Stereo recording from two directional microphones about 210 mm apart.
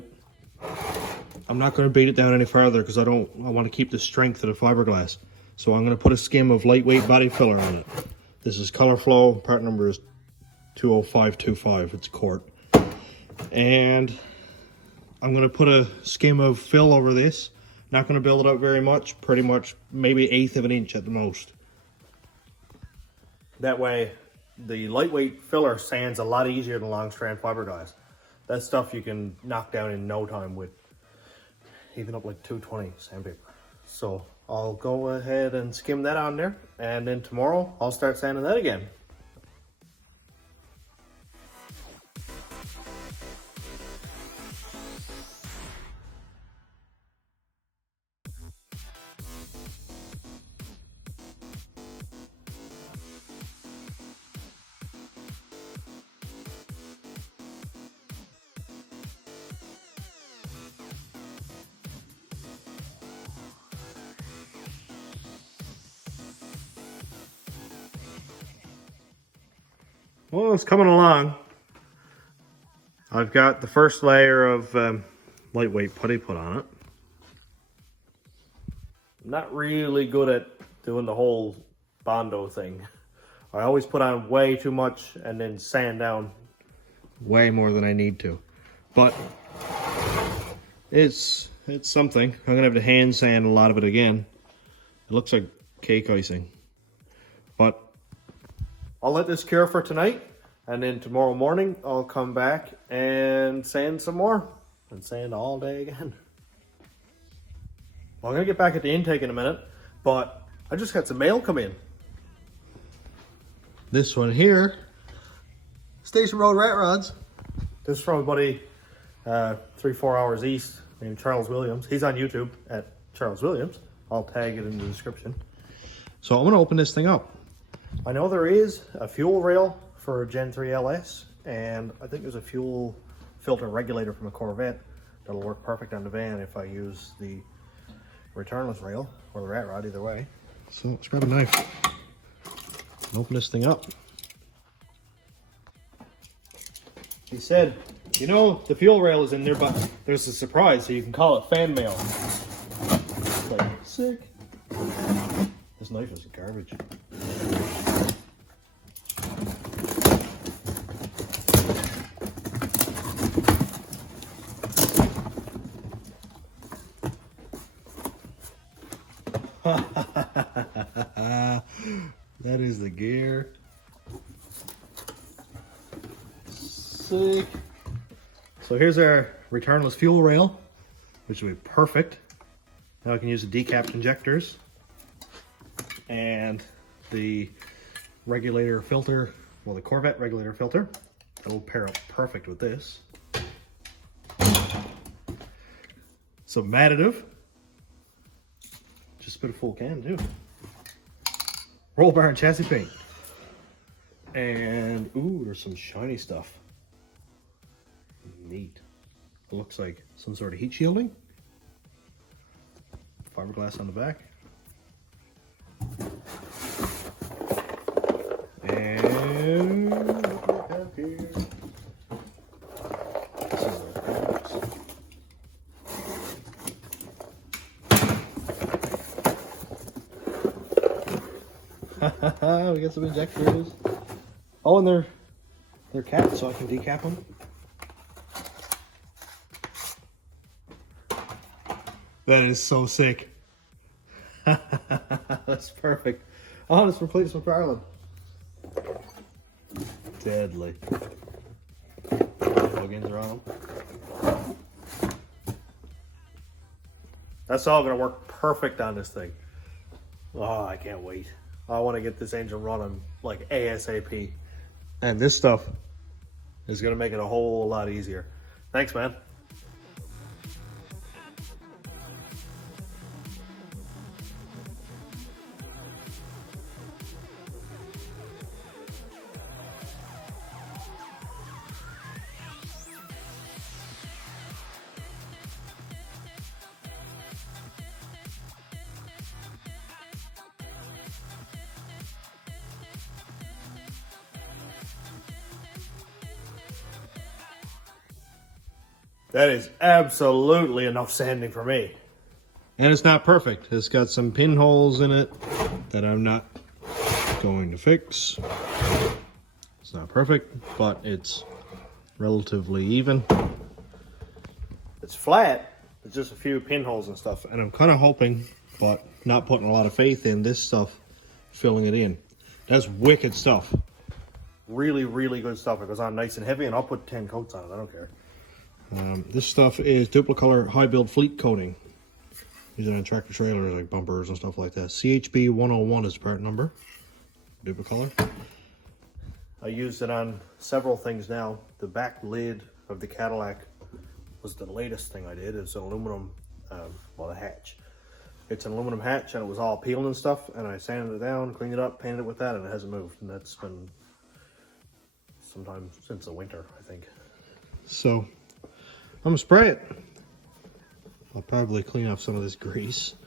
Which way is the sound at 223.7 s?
15° right (ahead or behind).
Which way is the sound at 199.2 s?
45° right (ahead or behind).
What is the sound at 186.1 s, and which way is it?
Speech, 45° right (ahead or behind).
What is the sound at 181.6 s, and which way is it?
Speech, 45° right (ahead or behind).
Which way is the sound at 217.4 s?
5° right (ahead or behind).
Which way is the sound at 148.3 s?
40° right (ahead or behind).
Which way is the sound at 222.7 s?
Centre (ahead or behind).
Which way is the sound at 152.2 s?
Centre (ahead or behind).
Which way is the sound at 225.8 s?
5° right (ahead or behind).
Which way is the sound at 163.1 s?
5° left (ahead or behind).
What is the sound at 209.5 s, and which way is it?
Speech, 45° right (ahead or behind).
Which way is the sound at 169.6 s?
35° right (ahead or behind).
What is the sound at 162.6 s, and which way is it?
Patter, centre (ahead or behind).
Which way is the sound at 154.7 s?
10° right (ahead or behind).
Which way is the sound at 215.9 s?
Centre (ahead or behind).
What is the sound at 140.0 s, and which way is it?
Speech, 30° right (ahead or behind).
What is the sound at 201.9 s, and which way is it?
Speech, 45° right (ahead or behind).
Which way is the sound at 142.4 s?
15° right (ahead or behind).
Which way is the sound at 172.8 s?
45° right (ahead or behind).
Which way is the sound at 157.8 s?
15° right (ahead or behind).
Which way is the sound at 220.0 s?
Centre (ahead or behind).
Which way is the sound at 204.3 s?
45° right (ahead or behind).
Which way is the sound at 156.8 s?
Centre (ahead or behind).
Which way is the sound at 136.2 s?
10° right (ahead or behind).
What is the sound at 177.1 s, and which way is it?
Speech, 30° right (ahead or behind).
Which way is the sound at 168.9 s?
Centre (ahead or behind).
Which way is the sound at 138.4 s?
5° right (ahead or behind).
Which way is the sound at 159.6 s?
10° right (ahead or behind).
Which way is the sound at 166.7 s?
10° right (ahead or behind).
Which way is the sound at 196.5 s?
40° right (ahead or behind).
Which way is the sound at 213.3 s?
45° right (ahead or behind).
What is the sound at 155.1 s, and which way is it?
Printer, centre (ahead or behind).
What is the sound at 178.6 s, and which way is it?
Speech, 45° right (ahead or behind).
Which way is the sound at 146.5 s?
15° right (ahead or behind).